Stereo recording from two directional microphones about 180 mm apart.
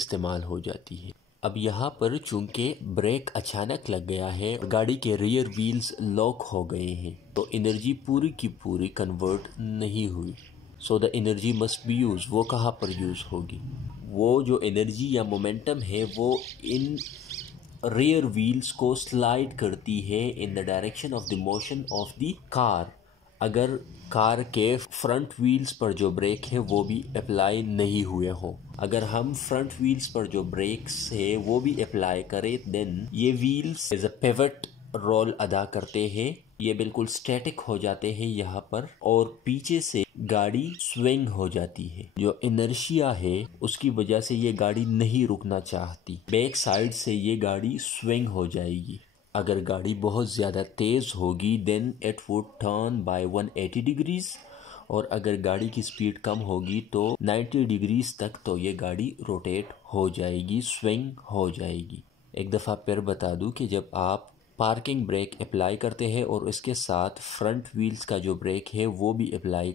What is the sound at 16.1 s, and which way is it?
Speech, 15° left (ahead or behind).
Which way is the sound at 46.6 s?
40° left (ahead or behind).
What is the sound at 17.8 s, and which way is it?
Speech, 40° left (ahead or behind).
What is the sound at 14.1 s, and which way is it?
Speech, 40° left (ahead or behind).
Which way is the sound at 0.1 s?
25° left (ahead or behind).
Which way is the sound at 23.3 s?
40° left (ahead or behind).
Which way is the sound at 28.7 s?
40° left (ahead or behind).